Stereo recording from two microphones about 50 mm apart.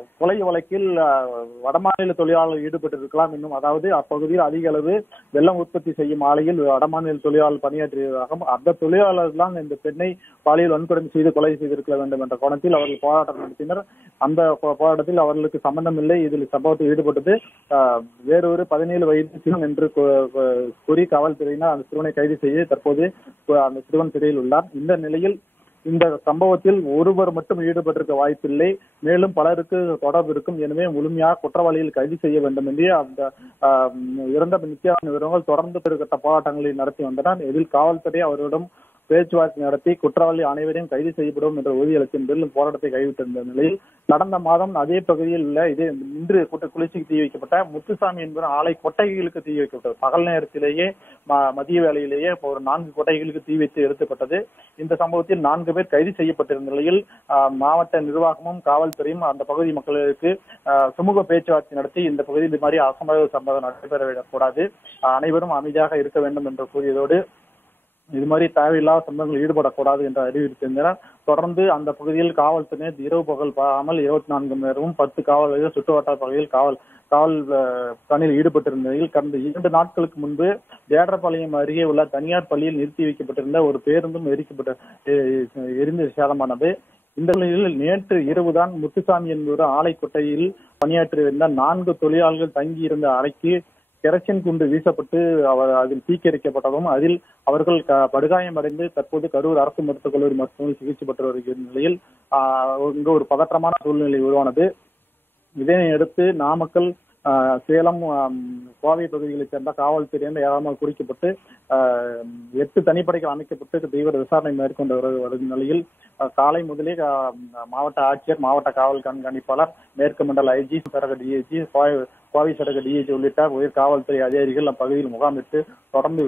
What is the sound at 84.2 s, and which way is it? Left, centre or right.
A man's voice, left.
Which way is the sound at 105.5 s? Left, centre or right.
Left.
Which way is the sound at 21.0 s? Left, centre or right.
Left.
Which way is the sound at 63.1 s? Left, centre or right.
Left.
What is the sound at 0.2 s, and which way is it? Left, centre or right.
A man's voice, left.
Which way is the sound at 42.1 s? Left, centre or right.
Left.